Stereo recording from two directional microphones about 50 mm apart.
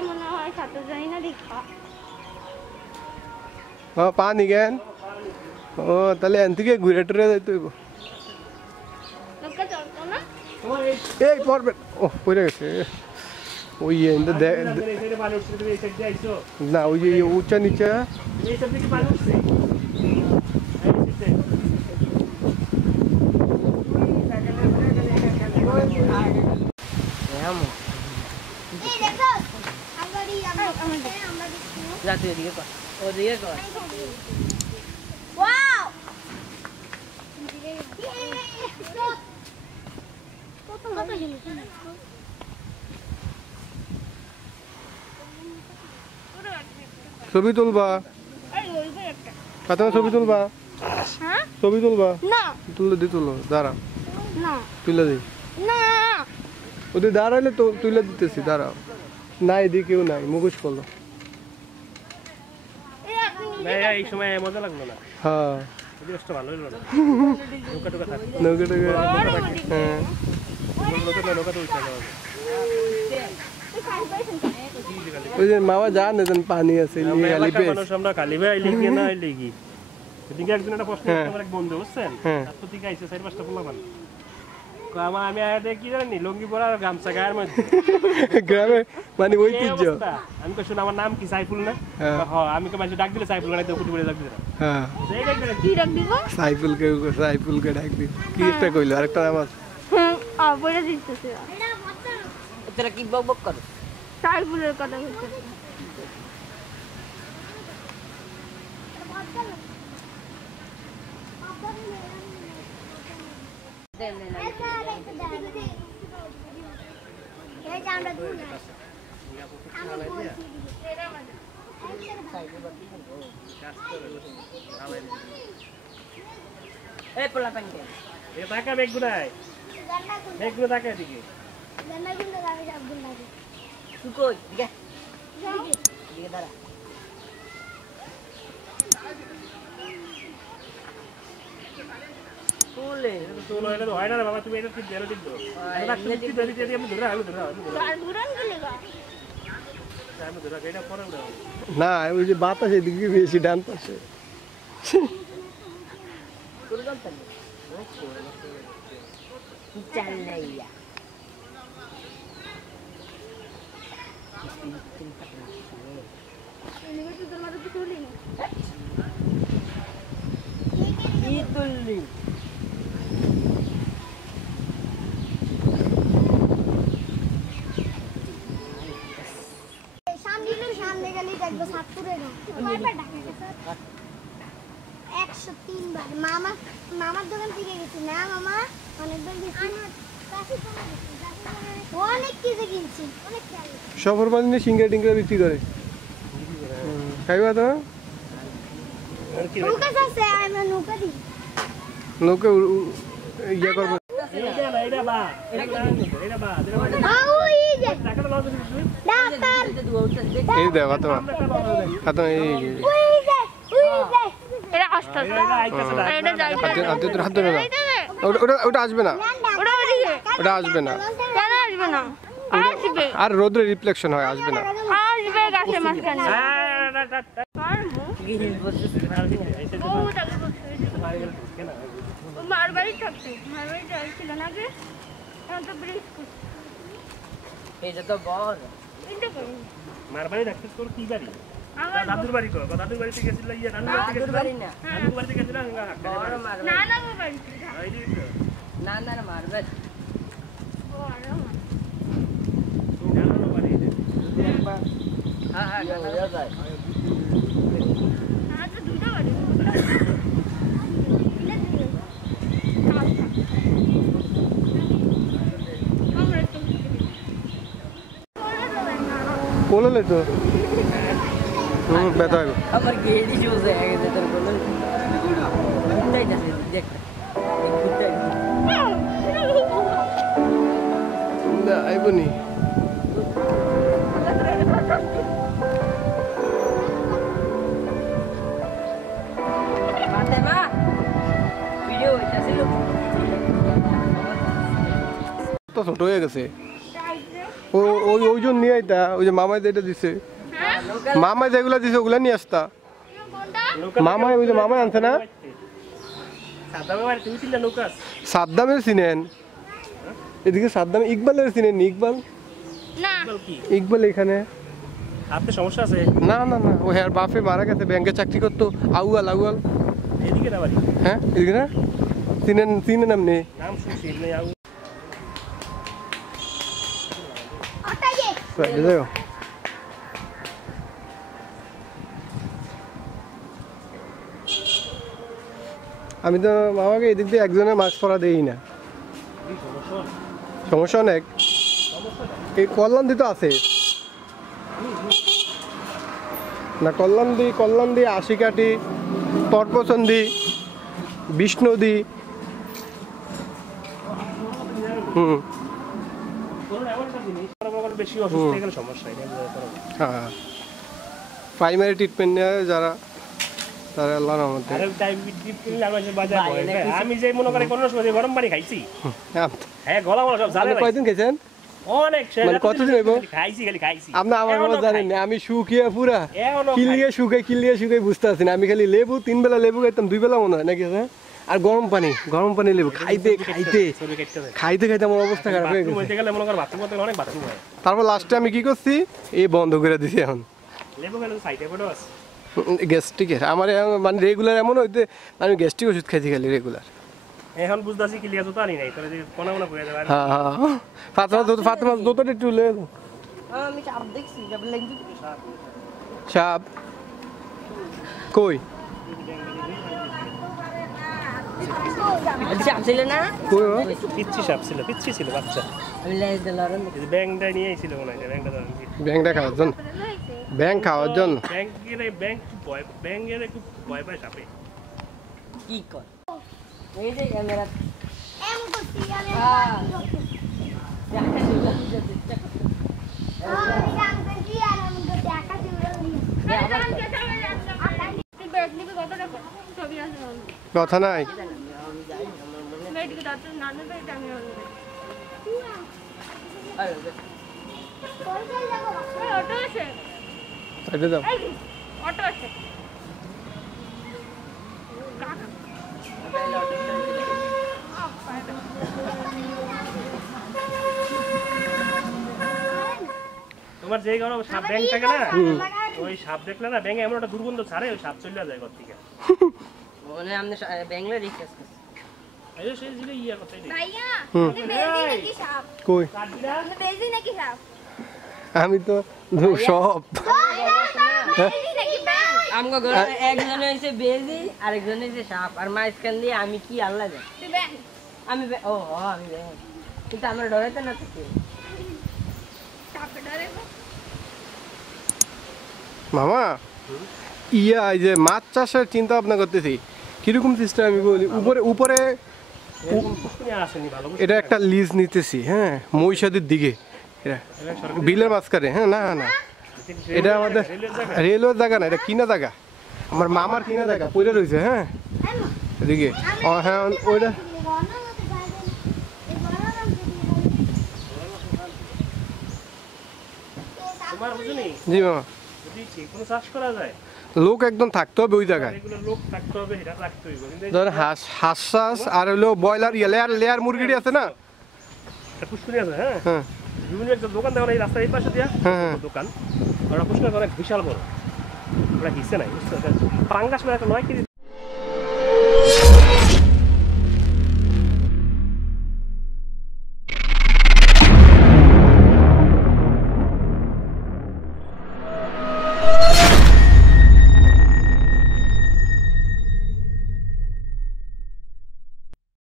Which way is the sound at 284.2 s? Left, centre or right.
Right.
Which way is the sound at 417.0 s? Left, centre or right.
Right.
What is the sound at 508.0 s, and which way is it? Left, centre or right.
Speech, centre.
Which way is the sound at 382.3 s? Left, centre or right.
Left.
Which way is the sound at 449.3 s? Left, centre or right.
Centre.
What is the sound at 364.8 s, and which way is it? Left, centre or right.
A man's voice, right.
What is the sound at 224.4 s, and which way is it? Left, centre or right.
A child's voice, right.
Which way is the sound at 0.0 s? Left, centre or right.
Right.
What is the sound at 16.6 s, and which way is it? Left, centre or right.
A man's voice, centre.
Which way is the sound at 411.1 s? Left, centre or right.
Left.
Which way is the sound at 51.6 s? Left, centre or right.
Left.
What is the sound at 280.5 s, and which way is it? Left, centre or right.
Music, right.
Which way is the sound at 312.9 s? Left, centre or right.
Right.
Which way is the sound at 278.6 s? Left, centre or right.
Left.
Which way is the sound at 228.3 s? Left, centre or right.
Left.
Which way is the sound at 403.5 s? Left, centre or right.
Right.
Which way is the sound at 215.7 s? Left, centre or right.
Right.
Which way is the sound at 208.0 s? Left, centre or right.
Right.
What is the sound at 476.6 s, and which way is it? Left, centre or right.
Speech, left.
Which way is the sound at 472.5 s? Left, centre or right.
Centre.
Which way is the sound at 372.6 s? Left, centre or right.
Centre.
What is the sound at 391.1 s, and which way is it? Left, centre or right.
Speech, right.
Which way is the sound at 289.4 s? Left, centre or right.
Left.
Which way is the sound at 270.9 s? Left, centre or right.
Left.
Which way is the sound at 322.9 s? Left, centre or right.
Right.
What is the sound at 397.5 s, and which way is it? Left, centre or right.
Speech, right.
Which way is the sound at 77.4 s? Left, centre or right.
Centre.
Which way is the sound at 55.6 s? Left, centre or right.
Right.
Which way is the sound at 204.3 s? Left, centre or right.
Right.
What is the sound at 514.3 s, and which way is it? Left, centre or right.
Speech, centre.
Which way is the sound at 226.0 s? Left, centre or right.
Right.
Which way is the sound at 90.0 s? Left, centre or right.
Right.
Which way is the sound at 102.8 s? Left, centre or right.
Right.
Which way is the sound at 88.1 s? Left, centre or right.
Centre.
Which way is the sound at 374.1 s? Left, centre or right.
Centre.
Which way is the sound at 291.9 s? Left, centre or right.
Left.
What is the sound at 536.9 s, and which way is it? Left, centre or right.
Speech, centre.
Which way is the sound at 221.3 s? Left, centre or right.
Right.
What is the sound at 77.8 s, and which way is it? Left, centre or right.
Speech, right.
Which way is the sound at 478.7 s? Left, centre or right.
Centre.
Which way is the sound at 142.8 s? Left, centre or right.
Left.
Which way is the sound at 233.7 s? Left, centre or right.
Left.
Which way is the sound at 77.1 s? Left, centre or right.
Right.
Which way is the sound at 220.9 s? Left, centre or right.
Right.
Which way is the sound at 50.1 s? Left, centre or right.
Left.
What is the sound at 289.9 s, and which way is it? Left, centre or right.
Music, left.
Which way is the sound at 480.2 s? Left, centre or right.
Left.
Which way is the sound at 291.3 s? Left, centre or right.
Left.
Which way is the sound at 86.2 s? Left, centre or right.
Right.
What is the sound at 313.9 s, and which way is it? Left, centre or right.
Speech, left.